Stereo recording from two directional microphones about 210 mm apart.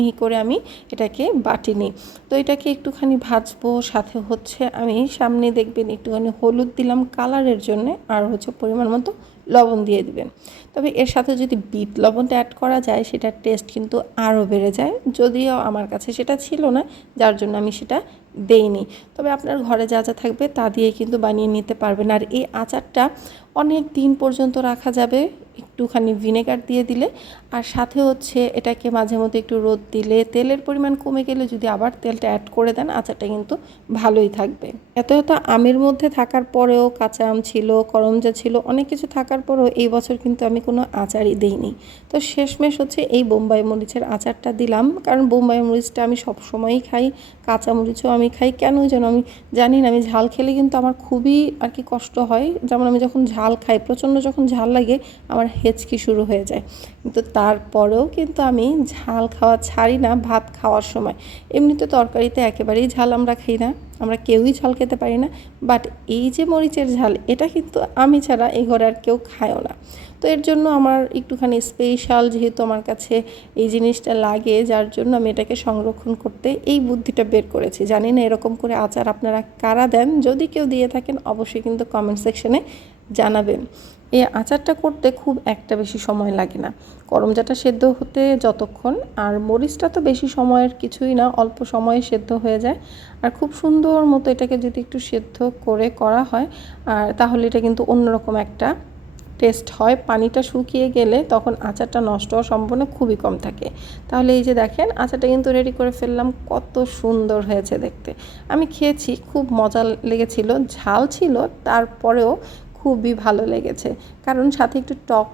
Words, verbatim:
মিহি করে আমি এটাকে বাটি নিই। তো এটাকে একটুখানি ভাজবো, সাথে হচ্ছে আমি সামনে দেখবেন একটুখানি হলুদ দিলাম কালারের জন্য, আর হচ্ছে পরিমাণ মতো লবণ দিয়ে দিবেন। তবে এর সাথে যদি বিট লবণটা অ্যাড করা যায় সেটার টেস্ট কিন্তু আরও বেড়ে যায়, যদিও আমার কাছে সেটা ছিল না যার জন্য আমি সেটা দেইনি। তবে আপনার ঘরে যা যা থাকবে তা দিয়ে কিন্তু বানিয়ে নিতে পারবেন। আর এই আচারটা অনেক দিন পর্যন্ত রাখা যাবে একটুখানি ভিনেগার দিয়ে দিলে। আর সাথে হচ্ছে এটাকে মাঝে মধ্যে একটু রোদ দিলে, তেলের পরিমাণ কমে গেলে যদি আবার তেলটা অ্যাড করে দেন আচারটা কিন্তু ভালোই থাকবে। এত এত আমের মধ্যে থাকার পরেও, কাঁচা আম ছিল, করমজা ছিল, অনেক কিছু থাকার পরেও এই বছর কিন্তু আমি কোনো আচারই দিইনি। তো শেষমেশ হচ্ছে এই বোম্বাই মরিচের আচারটা দিলাম, কারণ বোম্বাই মরিচটা আমি সবসময়ই খাই, কাঁচা মরিচও আমি খাই। কেন যেন আমি জানি না, আমি ঝাল খেলে কিন্তু আমার খুবই আর কি কষ্ট হয়। যেমন আমি যখন ঝাল খাই, প্রচণ্ড যখন ঝাল লাগে আমার হেঁচকি শুরু হয়ে যায়, কিন্তু তারপরেও কিন্তু আমি ঝাল খাওয়া ছাড়ি না ভাত খাওয়ার সময়। এমনিতে তরকারিতে একেবারেই ঝাল আমরা খাই না, আমরা কেউই ঝাল খেতে পারি না, বাট এই যে মরিচের ঝাল এটা কিন্তু আমি ছাড়া এই ঘরে আর কেউ খায়ও না। তো এর জন্য আমার একটুখানি স্পেশাল, যেহেতু আমার কাছে এই জিনিসটা লাগে, যার জন্য আমি এটাকে সংরক্ষণ করতে এই বুদ্ধিটা বের করেছি। জানি না এরকম করে আচার আপনারা কারা দেন, যদি কেউ দিয়ে থাকেন অবশ্যই কিন্তু কমেন্ট সেকশনে জানাবেন। এই আচারটা করতে খুব একটা বেশি সময় লাগে না, করমজাটা সেদ্ধ হতে যতক্ষণ, আর মরিচটা তো বেশি সময়ের কিছুই না, অল্প সময়ে সেদ্ধ হয়ে যায়। আর খুব সুন্দর মতো এটাকে যদি একটু সেদ্ধ করে করা হয় আর তাহলে এটা কিন্তু অন্যরকম একটা টেস্ট হয়। পানিটা শুকিয়ে গেলে তখন আচারটা নষ্ট হওয়ার সম্ভাবনা খুবই কম থাকে। তাহলে এই যে দেখেন আচারটা কিন্তু রেডি করে ফেললাম, কত সুন্দর হয়েছে দেখতে। আমি খেয়েছি, খুব মজা লেগেছিল, ঝাল ছিল তারপরেও খুবই ভালো লেগেছে, কারণ সাথে একটু টক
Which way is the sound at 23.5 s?
25° right (ahead or behind).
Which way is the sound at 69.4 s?
25° right (ahead or behind).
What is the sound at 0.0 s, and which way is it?
A woman's voice, 25° right (ahead or behind).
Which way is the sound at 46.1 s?
25° right (ahead or behind).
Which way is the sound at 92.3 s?
20° right (ahead or behind).